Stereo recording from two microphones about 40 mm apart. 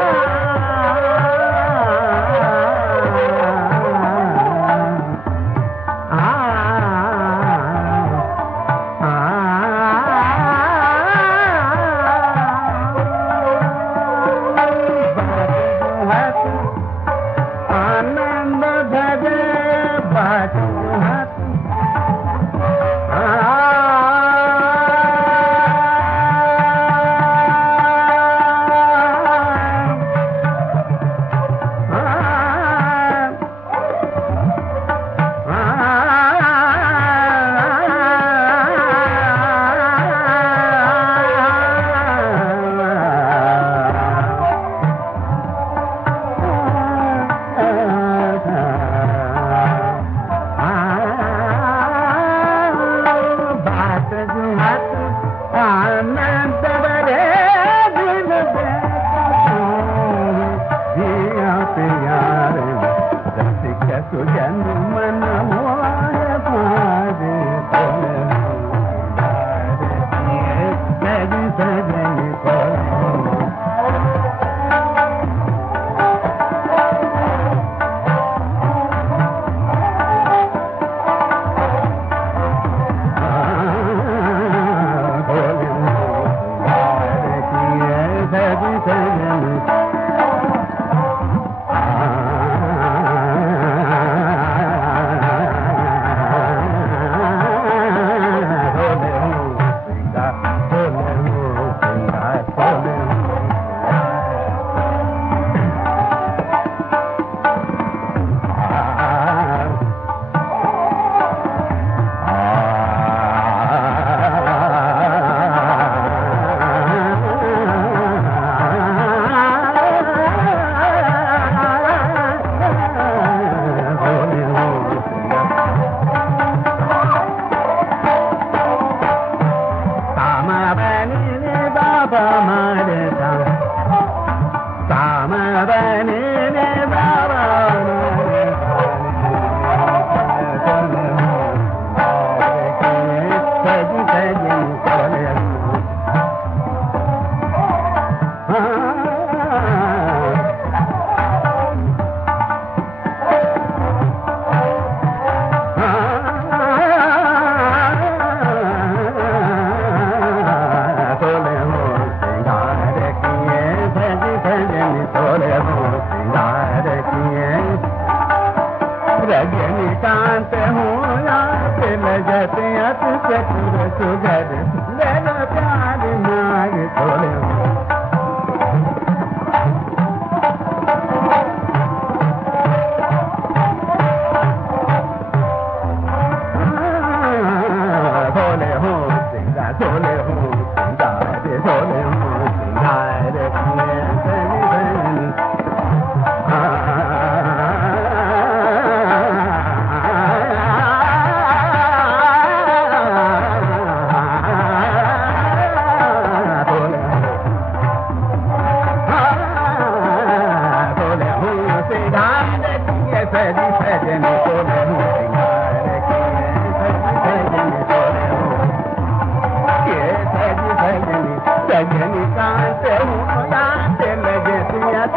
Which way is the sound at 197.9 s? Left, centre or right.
Centre.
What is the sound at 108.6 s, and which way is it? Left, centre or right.
Music, centre.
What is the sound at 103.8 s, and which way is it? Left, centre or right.
Music, centre.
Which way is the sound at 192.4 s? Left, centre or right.
Left.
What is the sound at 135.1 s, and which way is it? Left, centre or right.
Music, left.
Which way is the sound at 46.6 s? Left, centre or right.
Centre.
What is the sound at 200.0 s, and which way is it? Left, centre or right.
Music, centre.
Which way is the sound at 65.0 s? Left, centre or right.
Centre.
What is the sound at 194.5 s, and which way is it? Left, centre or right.
Music, left.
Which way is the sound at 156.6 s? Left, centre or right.
Left.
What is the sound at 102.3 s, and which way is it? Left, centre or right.
Music, centre.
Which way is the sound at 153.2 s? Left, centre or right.
Centre.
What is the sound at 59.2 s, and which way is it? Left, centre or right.
Music, centre.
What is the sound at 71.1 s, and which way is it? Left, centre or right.
Music of bollywood, centre.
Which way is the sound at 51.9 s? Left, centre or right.
Centre.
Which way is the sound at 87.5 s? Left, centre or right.
Centre.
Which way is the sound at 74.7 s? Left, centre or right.
Centre.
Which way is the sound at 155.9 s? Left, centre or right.
Centre.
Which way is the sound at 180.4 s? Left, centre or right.
Centre.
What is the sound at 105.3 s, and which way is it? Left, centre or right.
Music, left.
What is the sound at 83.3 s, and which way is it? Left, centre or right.
Music, left.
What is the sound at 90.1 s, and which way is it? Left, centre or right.
Music, centre.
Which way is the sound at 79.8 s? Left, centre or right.
Centre.